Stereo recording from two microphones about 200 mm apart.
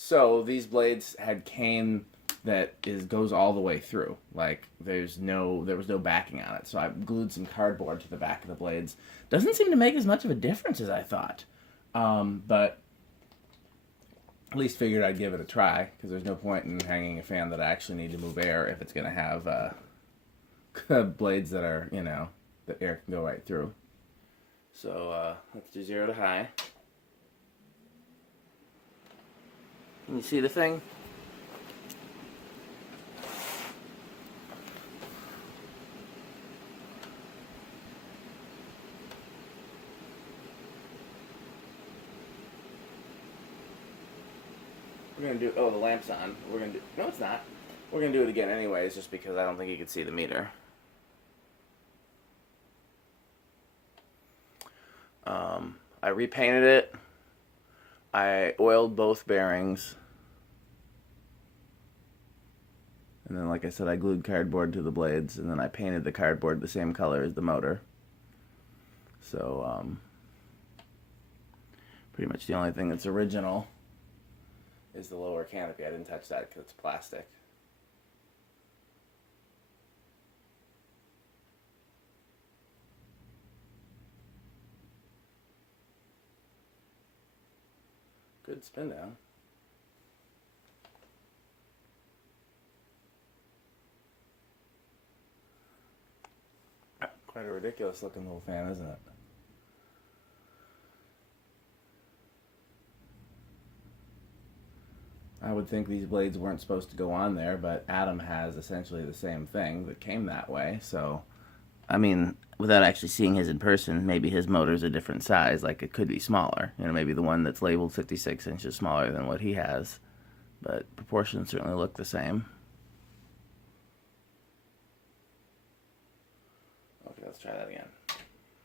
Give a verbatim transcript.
So these blades had cane that is goes all the way through. Like there's no there was no backing on it. So I glued some cardboard to the back of the blades. Doesn't seem to make as much of a difference as I thought. Um, but at least figured I'd give it a try, because there's no point in hanging a fan that I actually need to move air if it's going to have uh, blades that are, you know, that air can go right through. So uh, let's do zero to high. Can you see the thing? We're going to do, oh, the lamp's on. We're going to do, no, it's not. We're going to do it again anyways, just because I don't think you can see the meter. Um, I repainted it. I oiled both bearings. And then, like I said, I glued cardboard to the blades, and then I painted the cardboard the same color as the motor. So, um, pretty much the only thing that's original is the lower canopy. I didn't touch that because it's plastic. Good spin down. Quite a ridiculous looking little fan, isn't it? I would think these blades weren't supposed to go on there, but Adam has essentially the same thing that came that way, so I mean, without actually seeing his in person, maybe his motor's a different size, like it could be smaller. You know, maybe the one that's labeled fifty-six inches smaller than what he has, but proportions certainly look the same. Okay, let's try that again.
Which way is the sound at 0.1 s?
25° left (ahead or behind).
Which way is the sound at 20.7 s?
25° left (ahead or behind).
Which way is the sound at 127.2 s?
35° left (ahead or behind).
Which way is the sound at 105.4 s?
20° left (ahead or behind).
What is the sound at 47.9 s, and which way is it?
Speech, 35° left (ahead or behind).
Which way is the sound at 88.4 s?
25° left (ahead or behind).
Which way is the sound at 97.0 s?
5° left (ahead or behind).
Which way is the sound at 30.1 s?
10° left (ahead or behind).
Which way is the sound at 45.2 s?
40° left (ahead or behind).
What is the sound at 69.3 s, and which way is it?
Speech, 10° left (ahead or behind).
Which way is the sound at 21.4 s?
25° left (ahead or behind).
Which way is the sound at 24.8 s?
35° left (ahead or behind).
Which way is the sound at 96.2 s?
10° left (ahead or behind).